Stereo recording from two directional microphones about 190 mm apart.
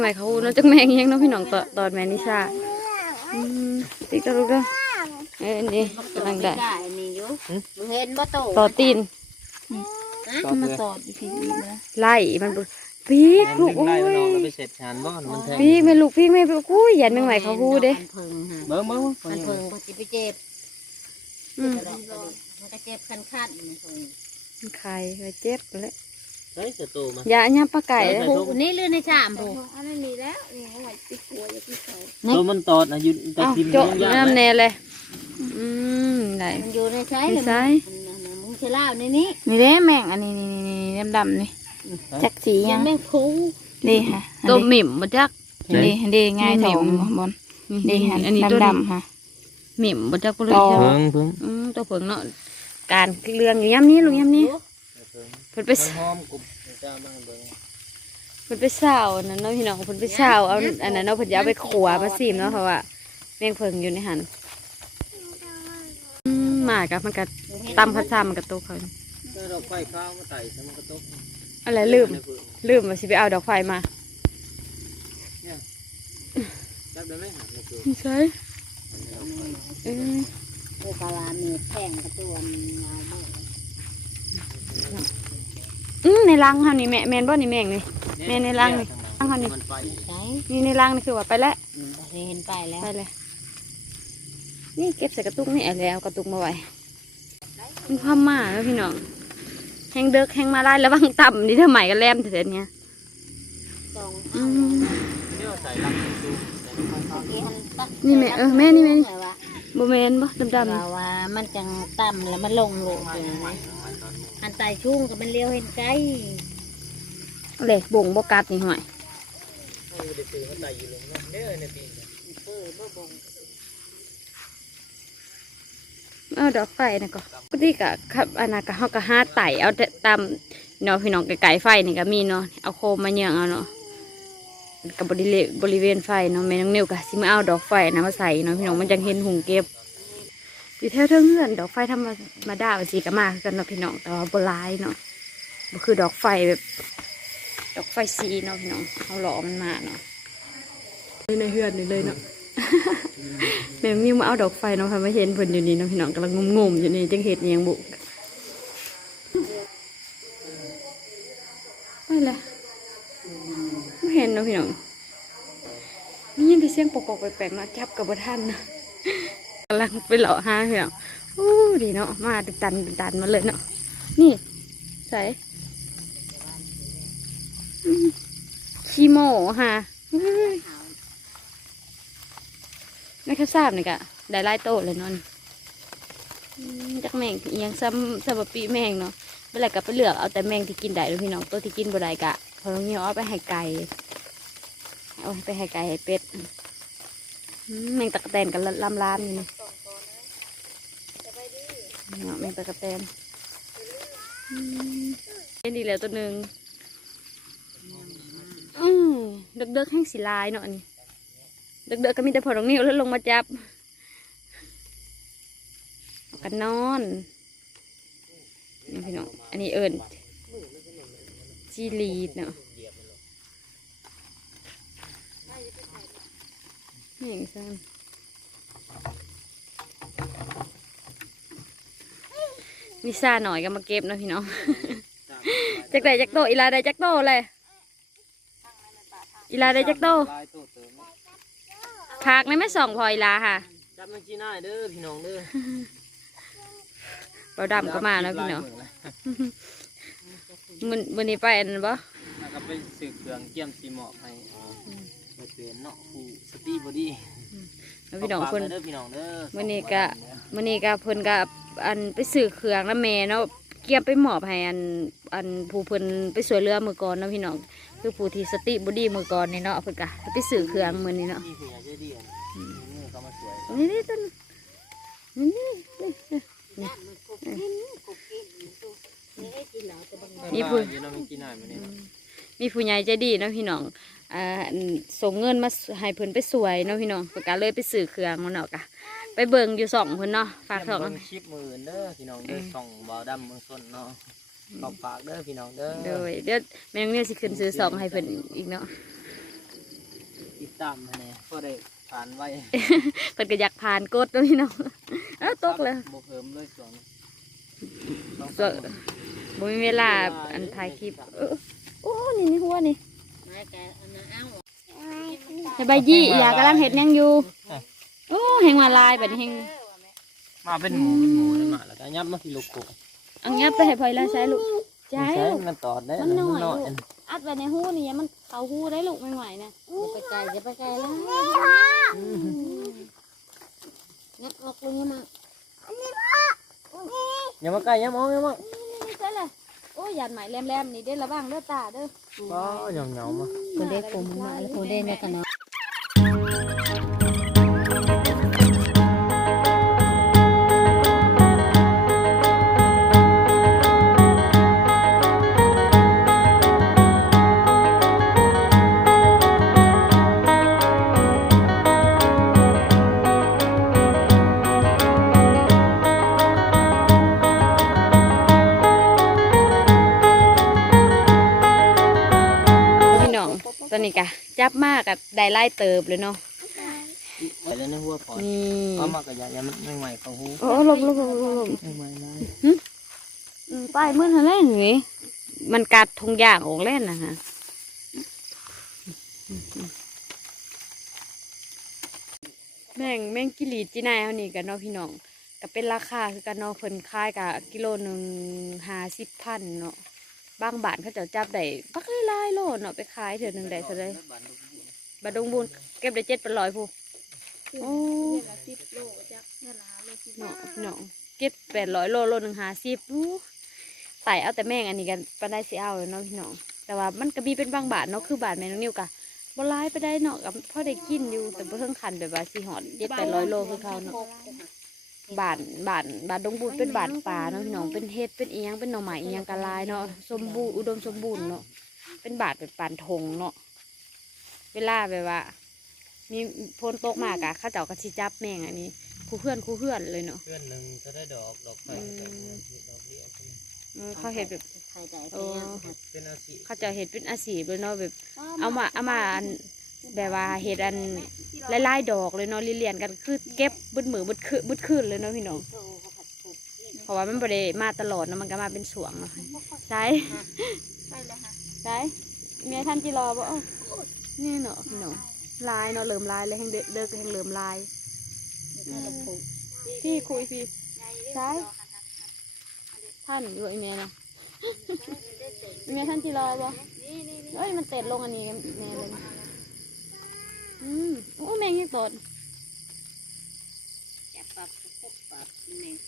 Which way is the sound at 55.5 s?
Centre (ahead or behind).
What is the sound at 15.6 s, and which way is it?
Speech, centre (ahead or behind).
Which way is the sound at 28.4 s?
55° left (ahead or behind).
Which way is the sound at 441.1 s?
50° left (ahead or behind).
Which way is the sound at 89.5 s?
20° left (ahead or behind).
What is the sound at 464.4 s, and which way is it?
Speech, 15° right (ahead or behind).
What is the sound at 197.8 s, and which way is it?
Speech, 10° right (ahead or behind).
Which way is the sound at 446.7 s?
Centre (ahead or behind).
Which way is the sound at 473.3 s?
25° right (ahead or behind).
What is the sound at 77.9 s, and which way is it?
Speech, 5° left (ahead or behind).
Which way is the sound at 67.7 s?
5° left (ahead or behind).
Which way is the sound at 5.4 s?
Centre (ahead or behind).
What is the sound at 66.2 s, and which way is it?
Livestock, centre (ahead or behind).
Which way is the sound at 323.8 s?
20° right (ahead or behind).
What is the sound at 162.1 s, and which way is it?
Speech, 20° left (ahead or behind).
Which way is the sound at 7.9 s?
15° left (ahead or behind).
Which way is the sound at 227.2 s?
20° left (ahead or behind).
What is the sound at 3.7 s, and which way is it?
Speech, 10° left (ahead or behind).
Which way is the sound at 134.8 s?
Centre (ahead or behind).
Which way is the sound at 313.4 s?
50° left (ahead or behind).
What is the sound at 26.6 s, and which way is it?
Speech, 40° left (ahead or behind).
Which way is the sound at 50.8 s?
55° left (ahead or behind).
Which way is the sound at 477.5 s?
20° right (ahead or behind).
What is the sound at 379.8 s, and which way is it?
Speech, centre (ahead or behind).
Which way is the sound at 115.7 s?
55° left (ahead or behind).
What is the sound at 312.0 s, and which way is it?
Speech, 20° left (ahead or behind).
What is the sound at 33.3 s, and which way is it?
Speech, 5° right (ahead or behind).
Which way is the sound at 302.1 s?
10° right (ahead or behind).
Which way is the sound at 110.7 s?
15° left (ahead or behind).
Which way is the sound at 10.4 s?
15° left (ahead or behind).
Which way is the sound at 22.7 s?
45° left (ahead or behind).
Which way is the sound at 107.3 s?
15° left (ahead or behind).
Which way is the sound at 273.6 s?
10° left (ahead or behind).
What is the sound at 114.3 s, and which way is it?
Speech, 60° left (ahead or behind).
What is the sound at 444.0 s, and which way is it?
Speech, centre (ahead or behind).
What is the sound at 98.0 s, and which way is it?
Speech, centre (ahead or behind).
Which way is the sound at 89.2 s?
15° right (ahead or behind).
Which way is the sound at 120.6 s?
60° left (ahead or behind).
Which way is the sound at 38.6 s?
35° left (ahead or behind).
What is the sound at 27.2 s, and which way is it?
Speech, 15° left (ahead or behind).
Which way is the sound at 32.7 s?
10° left (ahead or behind).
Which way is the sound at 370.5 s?
Centre (ahead or behind).